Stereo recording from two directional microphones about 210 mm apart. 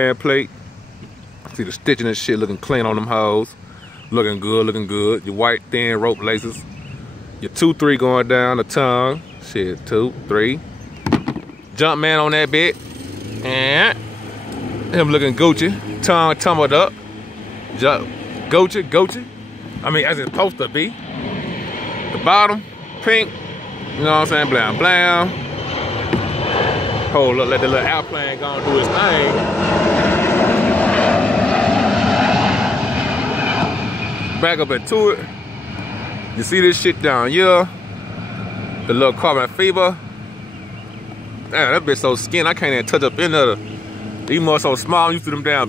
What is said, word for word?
plate. See the stitching and shit looking clean on them hoes. Looking good, looking good. Your white thin rope laces. Your two, three going down the tongue. Shit, two, three. Jump man on that bit. And him looking Gucci. Tongue tumbled up. Jump. Gucci, Gucci. I mean, as it's supposed to be. The bottom, pink. You know what I'm saying? Blam, blam. Hold up, let the little airplane go and do his thing. Back up into it. You see this shit down here? The little carbon fiber. Damn, that bitch so skinny, I can't even touch up in there. These more so small, I'm used to them damn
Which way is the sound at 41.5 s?
5° left (ahead or behind).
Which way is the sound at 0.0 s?
5° left (ahead or behind).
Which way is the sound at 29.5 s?
Centre (ahead or behind).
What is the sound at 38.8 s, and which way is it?
Speech, 10° left (ahead or behind).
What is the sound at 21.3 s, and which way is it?
Vehicle, 40° left (ahead or behind).